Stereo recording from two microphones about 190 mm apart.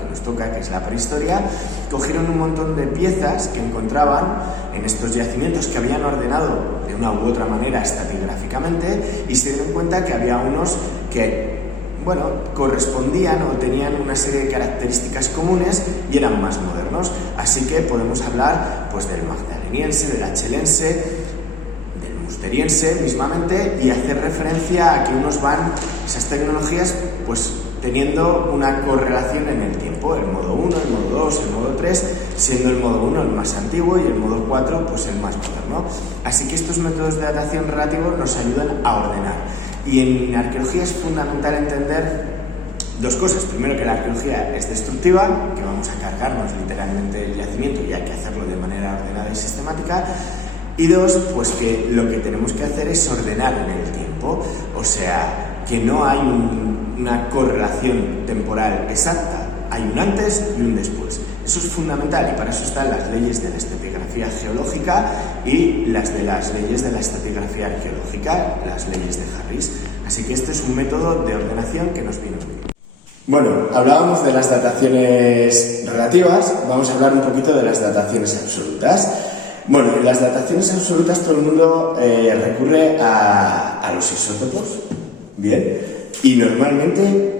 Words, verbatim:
que nos toca, que es la prehistoria, cogieron un montón de piezas que encontraban en estos yacimientos que habían ordenado de una u otra manera estratigráficamente y se dieron cuenta que había unos que, bueno, correspondían o tenían una serie de características comunes y eran más modernos. Así que podemos hablar pues del magdaleniense, del achelense, del musteriense mismamente, y hacer referencia a que unos van, esas tecnologías, pues teniendo una correlación en el tiempo, el modo uno, el modo dos, el modo tres, siendo el modo uno el más antiguo y el modo cuatro pues el más moderno. Así que estos métodos de datación relativos nos ayudan a ordenar. Y en arqueología es fundamental entender dos cosas. Primero, que la arqueología es destructiva, que vamos a cargarnos literalmente el yacimiento y hay que hacerlo de manera ordenada y sistemática. Y dos, pues que lo que tenemos que hacer es ordenar en el tiempo, o sea, que no hay un, una correlación temporal exacta, hay un antes y un después. Eso es fundamental y para eso están las leyes de la estratigrafía geológica y las de las leyes de la estratigrafía arqueológica, las leyes de Harris. Así que este es un método de ordenación que nos viene muy bien. Bueno, hablábamos de las dataciones relativas, vamos a hablar un poquito de las dataciones absolutas. Bueno, en las dataciones absolutas todo el mundo eh, recurre a, a los isótopos, bien, y normalmente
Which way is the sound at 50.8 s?
15° right (ahead or behind).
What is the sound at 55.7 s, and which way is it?
A man's voice, 15° right (ahead or behind).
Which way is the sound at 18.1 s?
15° right (ahead or behind).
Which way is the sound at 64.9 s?
15° right (ahead or behind).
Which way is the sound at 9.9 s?
15° right (ahead or behind).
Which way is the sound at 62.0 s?
15° right (ahead or behind).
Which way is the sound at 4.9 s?
15° right (ahead or behind).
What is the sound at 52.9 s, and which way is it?
A man's voice, 15° right (ahead or behind).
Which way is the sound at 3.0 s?
15° right (ahead or behind).